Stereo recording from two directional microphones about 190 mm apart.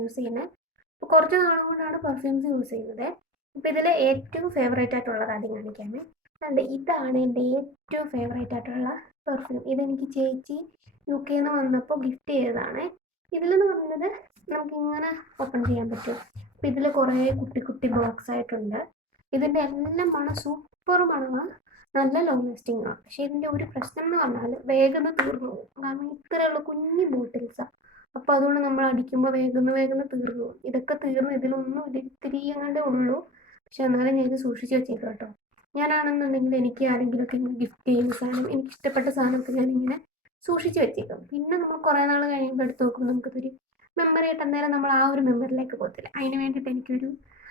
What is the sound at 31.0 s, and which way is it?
A woman's voice, 40° right (ahead or behind).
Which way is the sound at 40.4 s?
45° right (ahead or behind).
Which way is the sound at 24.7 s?
45° right (ahead or behind).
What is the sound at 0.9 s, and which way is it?
A woman's voice, 45° right (ahead or behind).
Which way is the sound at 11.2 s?
45° right (ahead or behind).